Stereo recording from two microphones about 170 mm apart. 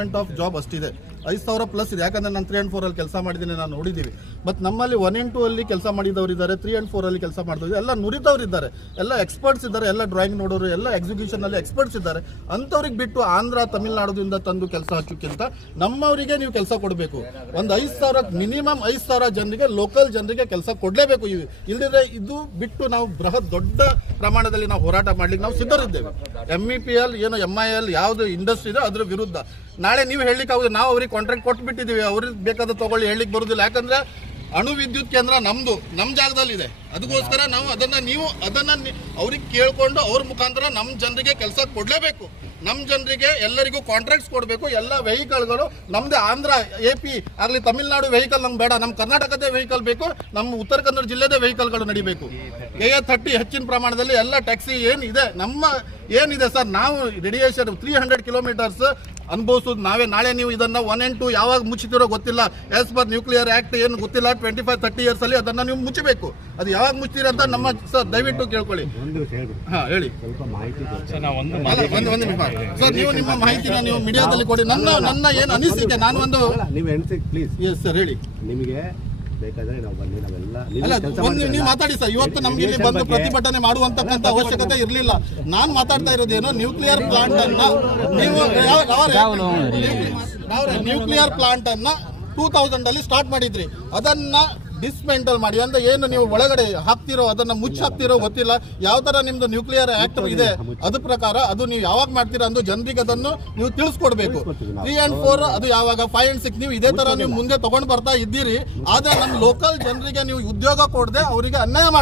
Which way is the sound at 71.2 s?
65° left (ahead or behind).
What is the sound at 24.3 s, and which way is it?
A man's voice, 25° left (ahead or behind).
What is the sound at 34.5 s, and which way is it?
A man's voice, 40° left (ahead or behind).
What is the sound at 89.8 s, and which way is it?
A man's voice, 45° left (ahead or behind).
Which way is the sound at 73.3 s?
45° left (ahead or behind).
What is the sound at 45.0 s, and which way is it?
Speech, 25° left (ahead or behind).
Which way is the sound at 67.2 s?
20° left (ahead or behind).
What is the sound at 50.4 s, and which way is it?
A man's voice, 30° left (ahead or behind).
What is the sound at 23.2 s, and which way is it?
A man's voice, 50° left (ahead or behind).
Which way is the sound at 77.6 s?
35° left (ahead or behind).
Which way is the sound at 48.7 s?
45° left (ahead or behind).